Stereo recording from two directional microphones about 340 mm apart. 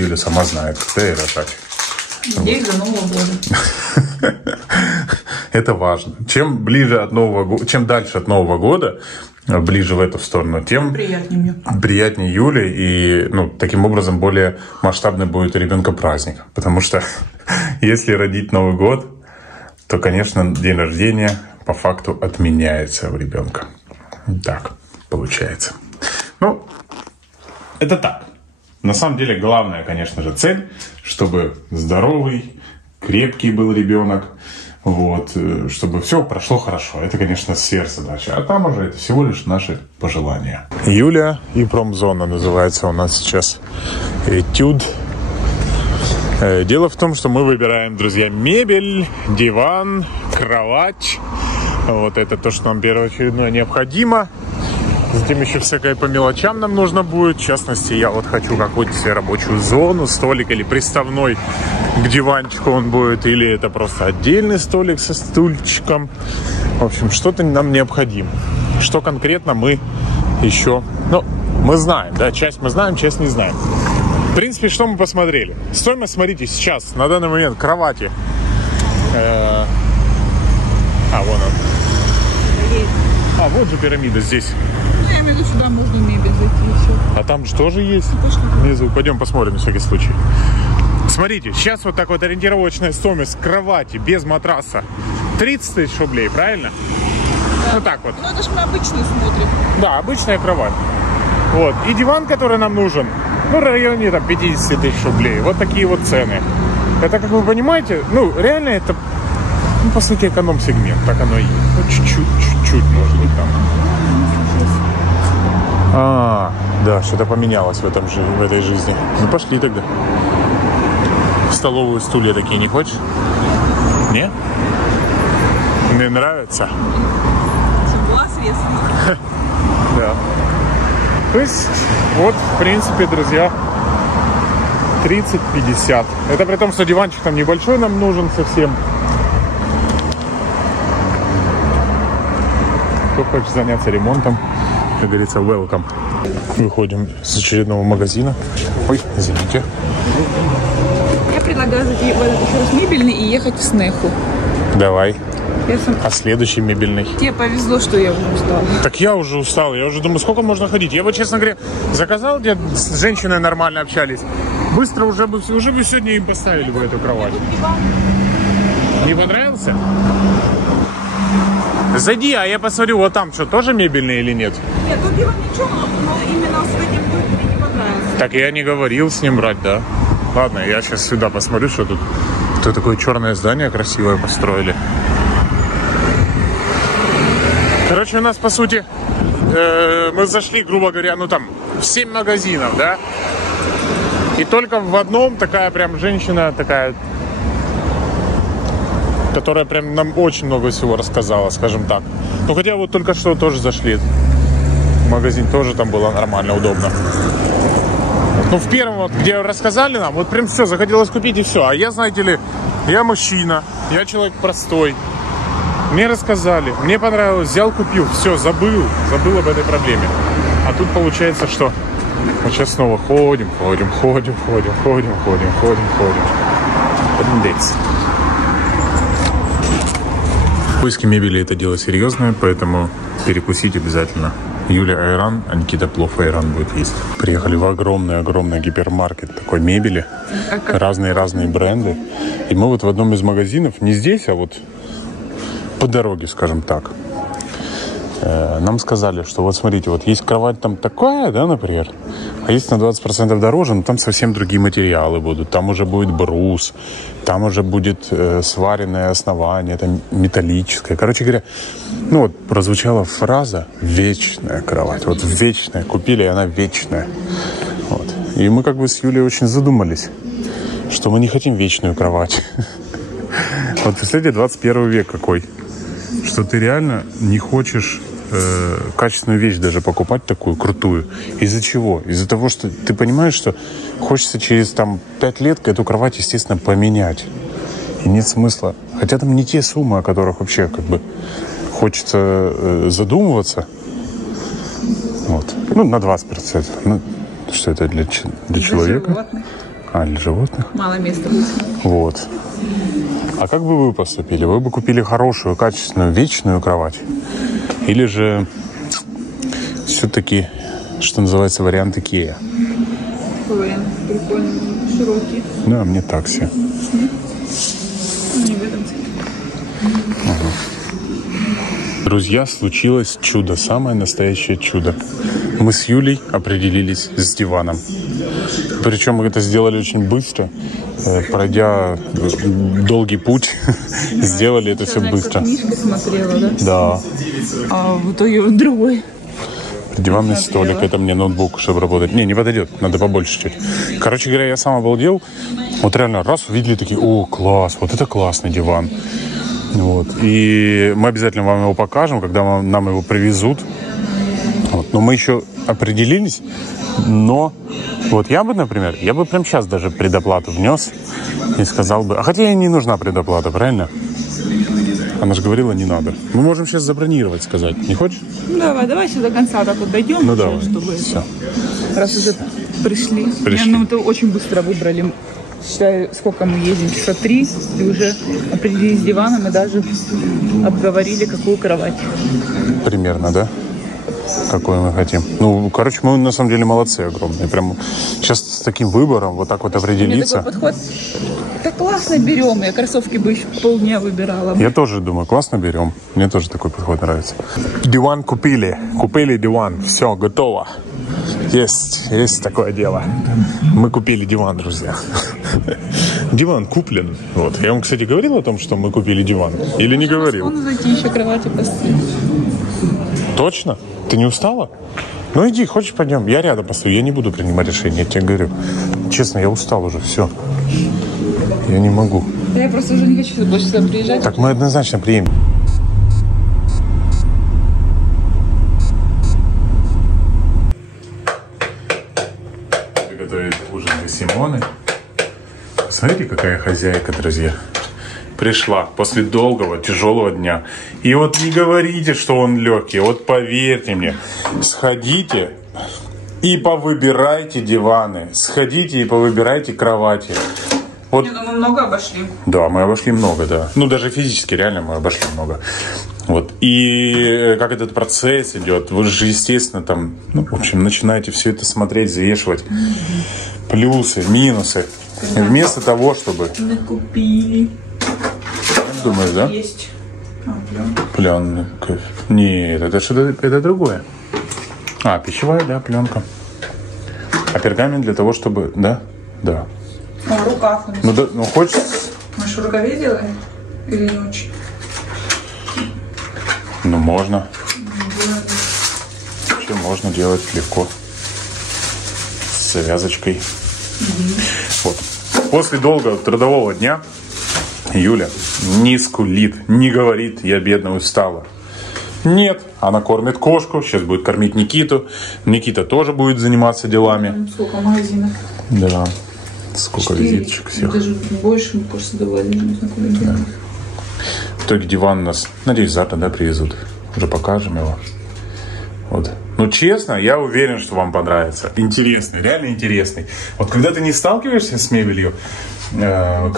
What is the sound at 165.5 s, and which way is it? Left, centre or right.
Speech, right.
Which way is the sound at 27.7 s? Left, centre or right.
Centre.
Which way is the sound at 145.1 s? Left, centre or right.
Centre.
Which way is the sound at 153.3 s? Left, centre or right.
Centre.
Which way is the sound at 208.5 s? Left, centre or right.
Centre.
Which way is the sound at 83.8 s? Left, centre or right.
Left.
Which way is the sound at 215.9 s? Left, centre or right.
Centre.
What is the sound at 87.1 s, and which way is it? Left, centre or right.
Speech, left.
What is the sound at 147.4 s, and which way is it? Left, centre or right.
Speech, centre.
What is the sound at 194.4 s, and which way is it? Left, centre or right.
Speech, centre.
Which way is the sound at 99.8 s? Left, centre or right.
Centre.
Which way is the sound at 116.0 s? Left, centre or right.
Centre.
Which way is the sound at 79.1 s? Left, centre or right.
Centre.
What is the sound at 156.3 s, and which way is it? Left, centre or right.
Speech, centre.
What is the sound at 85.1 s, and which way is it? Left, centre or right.
Vehicle, right.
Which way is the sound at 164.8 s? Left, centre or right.
Centre.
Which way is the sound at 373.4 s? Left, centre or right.
Centre.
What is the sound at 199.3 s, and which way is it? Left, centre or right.
Speech, centre.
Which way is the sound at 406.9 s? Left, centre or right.
Centre.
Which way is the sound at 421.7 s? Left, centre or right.
Centre.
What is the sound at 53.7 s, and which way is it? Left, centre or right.
Speech, centre.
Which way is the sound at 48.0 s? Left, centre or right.
Left.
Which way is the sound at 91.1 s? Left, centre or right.
Left.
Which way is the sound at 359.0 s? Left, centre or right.
Centre.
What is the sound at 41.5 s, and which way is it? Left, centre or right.
Speech, left.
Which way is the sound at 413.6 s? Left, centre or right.
Left.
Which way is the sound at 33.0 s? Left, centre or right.
Centre.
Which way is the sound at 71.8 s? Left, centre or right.
Centre.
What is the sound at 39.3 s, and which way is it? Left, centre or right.
Speech, centre.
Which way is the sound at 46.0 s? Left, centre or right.
Centre.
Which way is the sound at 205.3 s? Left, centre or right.
Centre.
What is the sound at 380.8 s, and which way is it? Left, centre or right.
Speech, centre.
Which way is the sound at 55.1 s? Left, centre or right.
Left.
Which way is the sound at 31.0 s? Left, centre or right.
Centre.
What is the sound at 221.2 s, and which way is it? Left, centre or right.
Speech, centre.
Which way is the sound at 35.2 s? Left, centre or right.
Centre.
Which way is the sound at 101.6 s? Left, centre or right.
Centre.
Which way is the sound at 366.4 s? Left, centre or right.
Centre.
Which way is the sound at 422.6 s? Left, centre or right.
Left.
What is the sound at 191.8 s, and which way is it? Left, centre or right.
Speech, centre.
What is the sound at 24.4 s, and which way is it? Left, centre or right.
Speech, centre.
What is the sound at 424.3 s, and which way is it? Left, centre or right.
Speech, centre.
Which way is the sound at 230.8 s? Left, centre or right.
Centre.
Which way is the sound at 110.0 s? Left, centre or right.
Centre.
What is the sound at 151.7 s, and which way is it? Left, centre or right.
Speech, left.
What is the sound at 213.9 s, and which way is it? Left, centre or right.
Speech, left.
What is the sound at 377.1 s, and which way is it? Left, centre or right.
Speech, centre.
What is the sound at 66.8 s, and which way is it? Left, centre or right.
Speech, centre.